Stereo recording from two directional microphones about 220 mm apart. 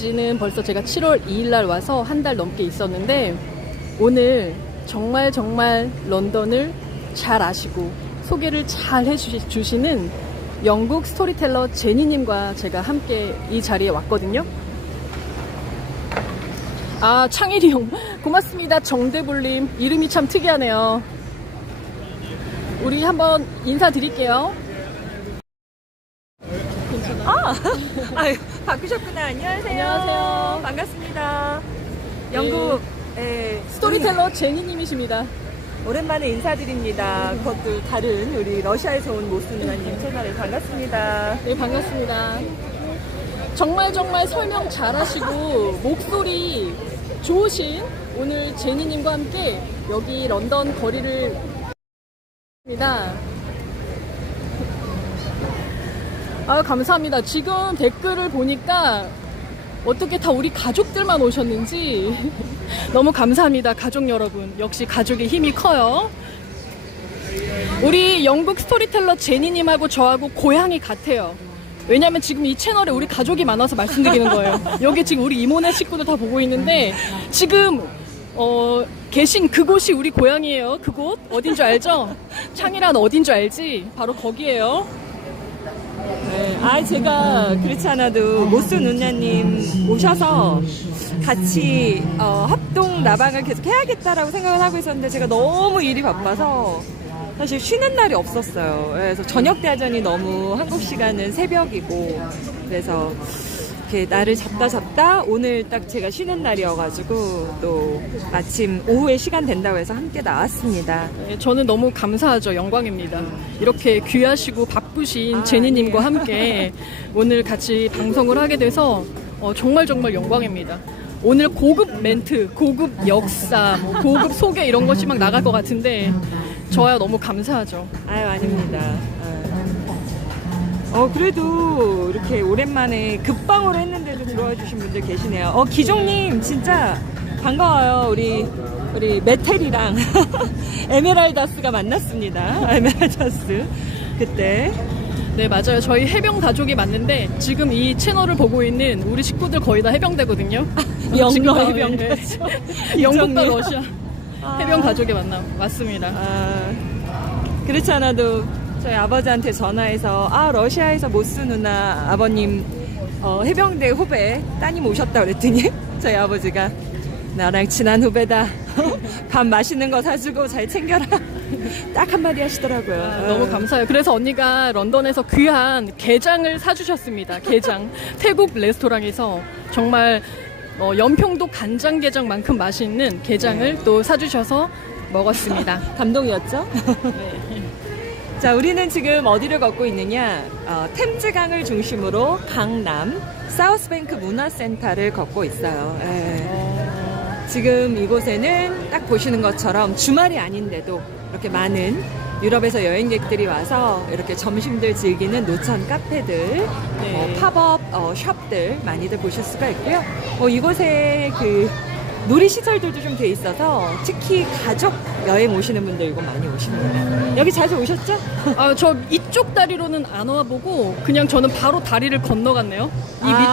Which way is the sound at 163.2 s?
35° right (ahead or behind).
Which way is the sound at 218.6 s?
40° left (ahead or behind).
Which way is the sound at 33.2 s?
10° right (ahead or behind).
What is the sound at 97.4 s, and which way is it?
Speech, 30° right (ahead or behind).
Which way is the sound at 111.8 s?
35° left (ahead or behind).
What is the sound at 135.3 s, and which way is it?
Speech, 30° right (ahead or behind).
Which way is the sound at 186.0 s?
20° right (ahead or behind).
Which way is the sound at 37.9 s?
20° right (ahead or behind).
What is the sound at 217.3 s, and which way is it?
Speech, 30° right (ahead or behind).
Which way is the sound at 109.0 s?
25° right (ahead or behind).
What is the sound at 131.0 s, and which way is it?
Speech, 30° right (ahead or behind).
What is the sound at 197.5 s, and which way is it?
Speech, 40° right (ahead or behind).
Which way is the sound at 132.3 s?
30° right (ahead or behind).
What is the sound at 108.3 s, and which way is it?
Speech, 40° right (ahead or behind).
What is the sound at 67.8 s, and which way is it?
Speech, 30° left (ahead or behind).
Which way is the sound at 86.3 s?
25° right (ahead or behind).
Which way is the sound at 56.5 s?
15° left (ahead or behind).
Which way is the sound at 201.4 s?
40° right (ahead or behind).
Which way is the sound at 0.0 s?
20° left (ahead or behind).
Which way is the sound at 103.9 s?
40° right (ahead or behind).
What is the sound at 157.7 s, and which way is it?
Speech, 30° right (ahead or behind).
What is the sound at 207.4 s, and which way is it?
Speech, 40° right (ahead or behind).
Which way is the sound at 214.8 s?
45° right (ahead or behind).